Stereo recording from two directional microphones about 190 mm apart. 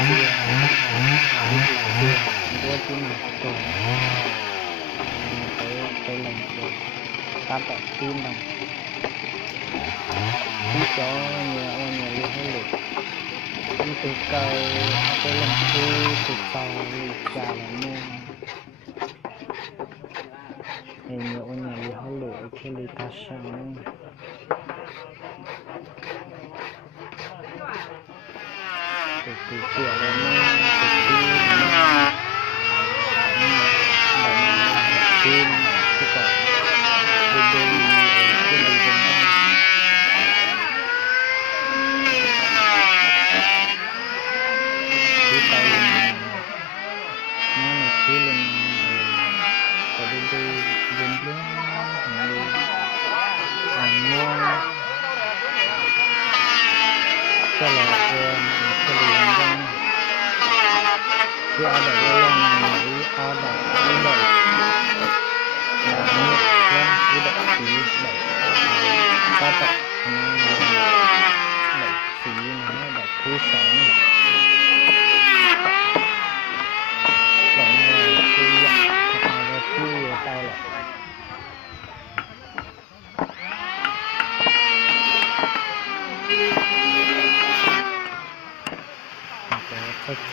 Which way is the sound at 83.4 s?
10° left (ahead or behind).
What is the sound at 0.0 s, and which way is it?
Vehicle, 10° left (ahead or behind).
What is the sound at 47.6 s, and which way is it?
Buzzer, 10° left (ahead or behind).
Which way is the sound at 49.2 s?
10° left (ahead or behind).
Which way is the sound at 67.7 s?
10° left (ahead or behind).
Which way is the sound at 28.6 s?
10° left (ahead or behind).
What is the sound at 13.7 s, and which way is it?
Speech, 10° left (ahead or behind).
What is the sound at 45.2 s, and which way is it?
Music, 10° left (ahead or behind).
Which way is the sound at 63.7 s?
10° left (ahead or behind).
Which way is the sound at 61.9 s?
10° left (ahead or behind).